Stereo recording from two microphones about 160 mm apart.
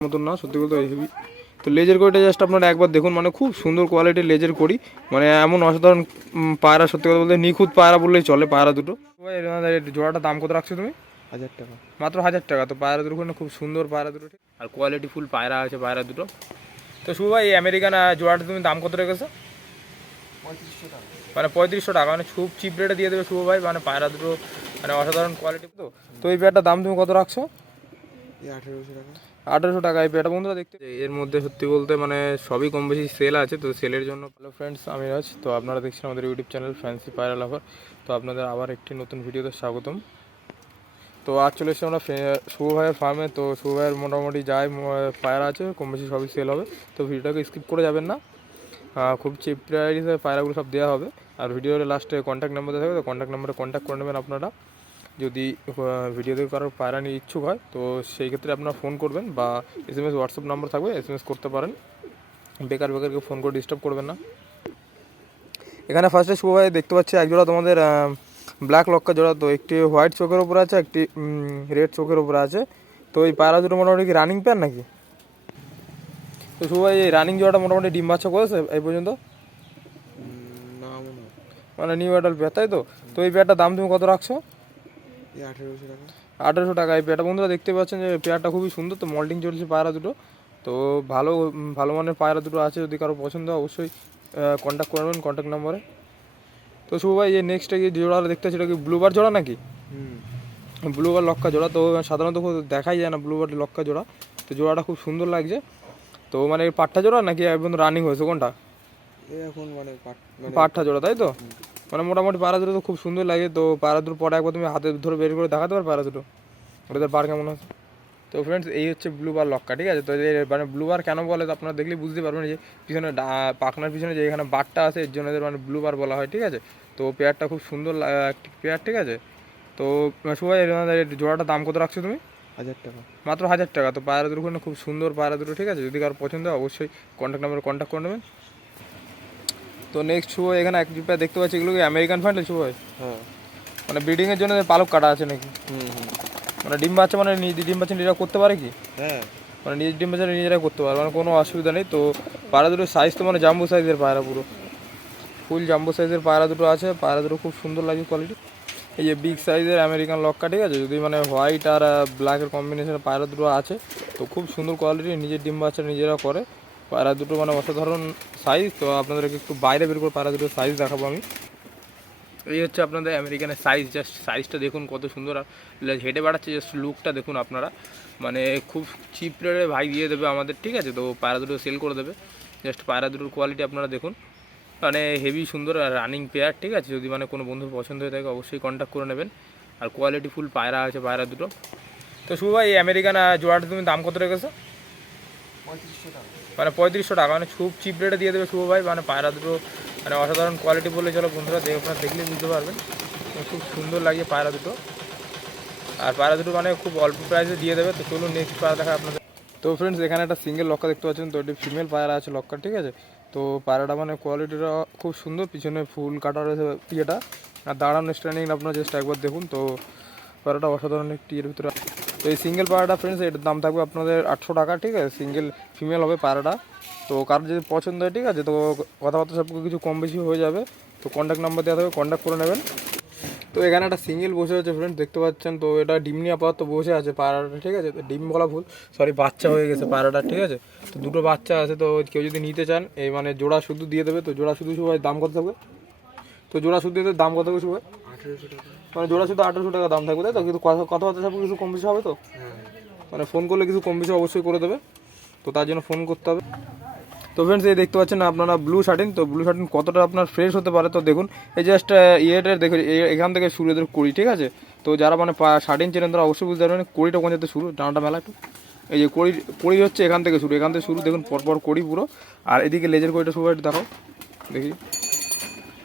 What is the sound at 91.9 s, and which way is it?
Speech, 5° right (ahead or behind).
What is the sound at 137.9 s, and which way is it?
Speech, 5° right (ahead or behind).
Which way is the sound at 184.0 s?
5° right (ahead or behind).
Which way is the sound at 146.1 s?
30° left (ahead or behind).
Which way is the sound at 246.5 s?
10° right (ahead or behind).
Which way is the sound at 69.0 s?
20° right (ahead or behind).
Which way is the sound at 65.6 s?
20° right (ahead or behind).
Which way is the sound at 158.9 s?
10° right (ahead or behind).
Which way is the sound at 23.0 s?
5° right (ahead or behind).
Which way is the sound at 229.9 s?
5° right (ahead or behind).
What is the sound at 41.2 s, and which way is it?
A man's voice, 10° right (ahead or behind).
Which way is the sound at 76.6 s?
10° right (ahead or behind).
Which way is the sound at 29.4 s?
10° right (ahead or behind).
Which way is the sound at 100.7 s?
5° right (ahead or behind).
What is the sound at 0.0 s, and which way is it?
Speech, centre (ahead or behind).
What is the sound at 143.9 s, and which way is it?
Speech, centre (ahead or behind).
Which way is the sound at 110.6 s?
5° right (ahead or behind).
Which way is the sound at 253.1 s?
20° right (ahead or behind).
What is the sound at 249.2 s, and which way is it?
Speech, 25° right (ahead or behind).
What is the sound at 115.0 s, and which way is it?
Speech, 5° right (ahead or behind).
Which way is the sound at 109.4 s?
45° left (ahead or behind).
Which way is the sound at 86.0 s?
10° right (ahead or behind).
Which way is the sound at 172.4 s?
10° right (ahead or behind).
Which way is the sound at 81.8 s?
10° right (ahead or behind).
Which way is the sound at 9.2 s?
5° right (ahead or behind).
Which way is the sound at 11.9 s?
5° right (ahead or behind).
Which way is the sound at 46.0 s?
5° right (ahead or behind).